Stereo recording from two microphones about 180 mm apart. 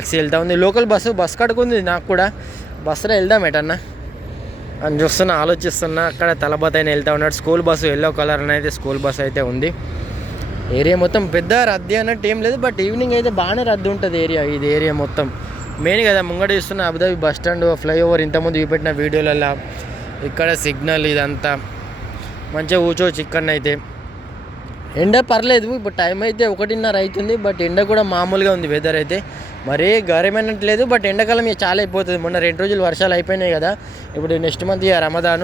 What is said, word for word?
Taxi వెళ్తా ఉంది. Local bus bus కడుకుంది నాకు కూడా. బస్సులో వెళ్దాం ఎటన్నా అని చూస్తున్నా, ఆలోచిస్తున్నా. అక్కడ తలబత్ అయినా వెళ్తా ఉన్నాడు. స్కూల్ బస్సు ఎల్లో కలర్ అని అయితే స్కూల్ బస్సు అయితే ఉంది. ఏరియా మొత్తం పెద్ద రద్దీ అన్నట్టు ఏం లేదు, బట్ ఈవినింగ్ అయితే బాగానే రద్దీ ఉంటుంది ఏరియా. ఇది ఏరియా మొత్తం మెయిన్ కదా. ముంగట చూస్తున్న అబుదాబి బస్ స్టాండ్, ఫ్లైఓవర్ ఇంతకుముందు చూపెట్టిన వీడియోలలో. ఇక్కడ సిగ్నల్ ఇదంతా మంచిగా కూర్చోవచ్చు ఇక్కడనైతే. ఎండ పర్లేదు, ఇప్పుడు టైం అయితే ఒకటిన్నర అవుతుంది, బట్ ఎండ కూడా మామూలుగా ఉంది. వెదర్ అయితే మరీ గరమైనట్లేదు, బట్ ఎండాకాలం చాలా అయిపోతుంది. మొన్న రెండు రోజులు వర్షాలు అయిపోయినాయి కదా. ఇప్పుడు నెక్స్ట్ మంత్ ఇక రమదాను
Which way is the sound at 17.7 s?
20° left (ahead or behind).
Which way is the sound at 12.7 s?
25° left (ahead or behind).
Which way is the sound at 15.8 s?
5° left (ahead or behind).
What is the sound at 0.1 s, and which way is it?
Speech, 15° left (ahead or behind).